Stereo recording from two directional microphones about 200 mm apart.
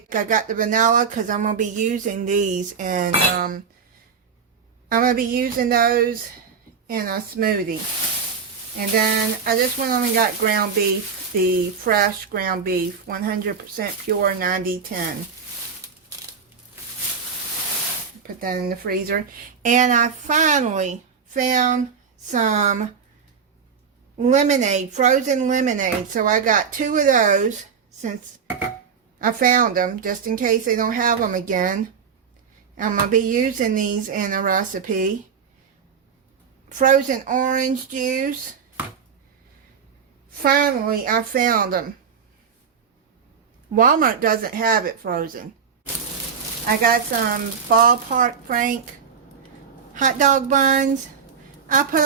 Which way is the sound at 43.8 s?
45° right (ahead or behind).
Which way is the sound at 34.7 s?
40° right (ahead or behind).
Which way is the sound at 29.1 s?
45° right (ahead or behind).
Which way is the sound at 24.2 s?
35° right (ahead or behind).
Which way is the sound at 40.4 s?
45° right (ahead or behind).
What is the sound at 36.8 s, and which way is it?
Speech, 40° right (ahead or behind).